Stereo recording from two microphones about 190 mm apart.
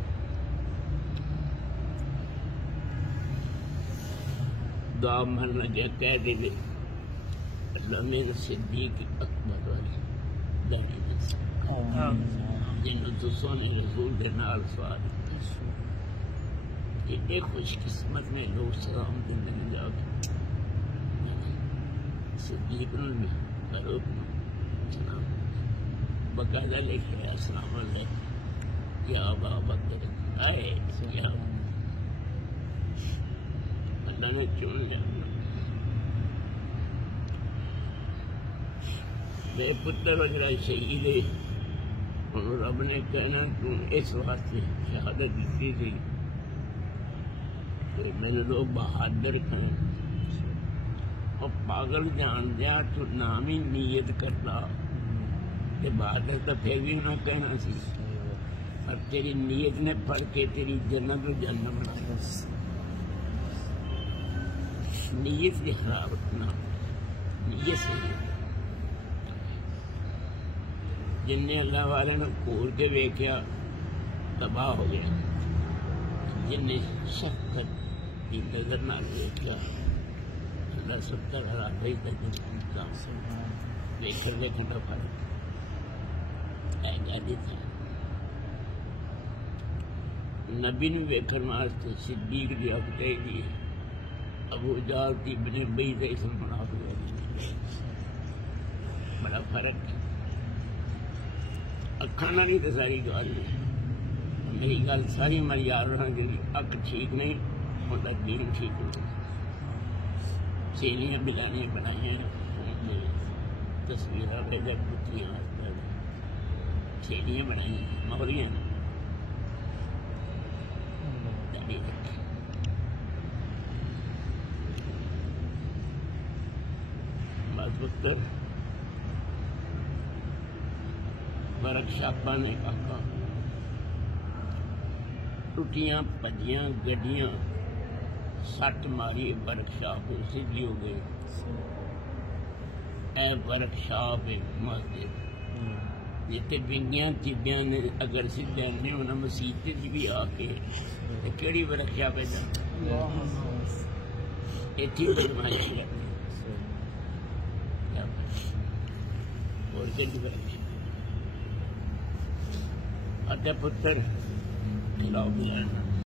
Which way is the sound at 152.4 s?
45° right (ahead or behind).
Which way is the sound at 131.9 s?
25° right (ahead or behind).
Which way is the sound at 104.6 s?
25° right (ahead or behind).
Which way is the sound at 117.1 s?
25° right (ahead or behind).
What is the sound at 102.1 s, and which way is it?
A man's voice, 20° right (ahead or behind).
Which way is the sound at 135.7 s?
25° right (ahead or behind).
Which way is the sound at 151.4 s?
25° right (ahead or behind).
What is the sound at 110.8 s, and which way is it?
A man's voice, 25° right (ahead or behind).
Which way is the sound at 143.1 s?
25° right (ahead or behind).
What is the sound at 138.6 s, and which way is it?
Speech, 25° right (ahead or behind).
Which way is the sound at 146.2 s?
25° right (ahead or behind).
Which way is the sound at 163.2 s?
25° right (ahead or behind).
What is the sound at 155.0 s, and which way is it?
A man's voice, 30° right (ahead or behind).